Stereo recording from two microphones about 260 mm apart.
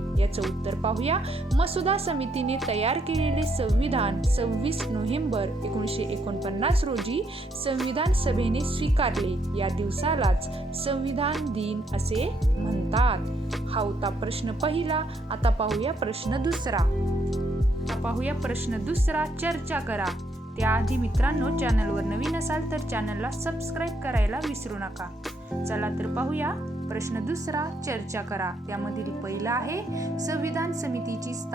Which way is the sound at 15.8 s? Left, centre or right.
Right.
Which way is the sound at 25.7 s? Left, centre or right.
Centre.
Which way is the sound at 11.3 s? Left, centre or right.
Centre.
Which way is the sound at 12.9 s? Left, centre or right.
Right.